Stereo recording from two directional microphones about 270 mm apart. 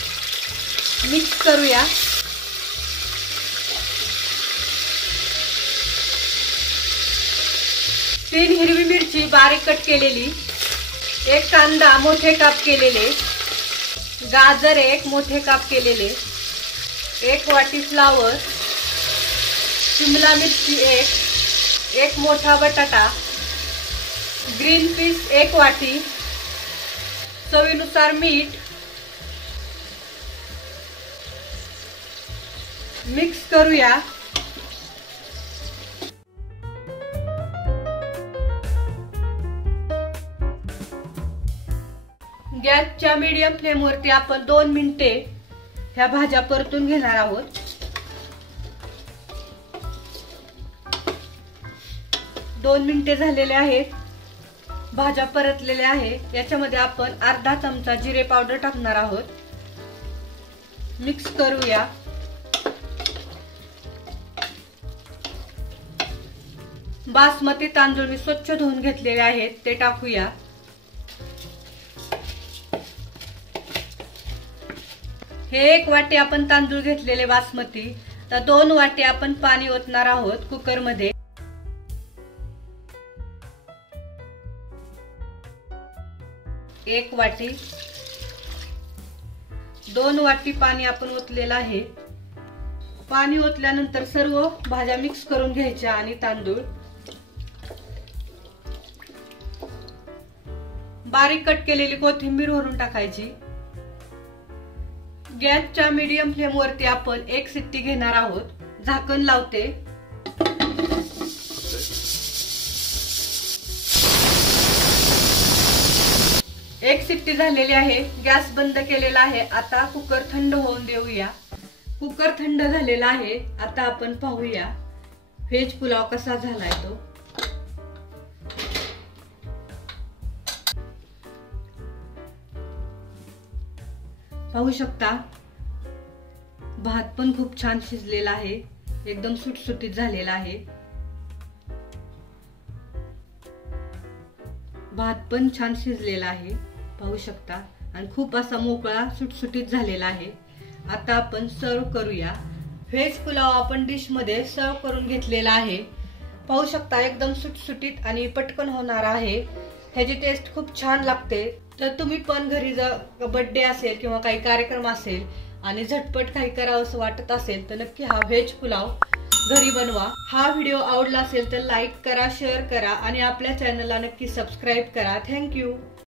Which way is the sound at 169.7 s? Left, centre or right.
Right.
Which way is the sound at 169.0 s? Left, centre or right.
Centre.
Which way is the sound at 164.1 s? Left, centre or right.
Right.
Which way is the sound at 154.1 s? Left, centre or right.
Right.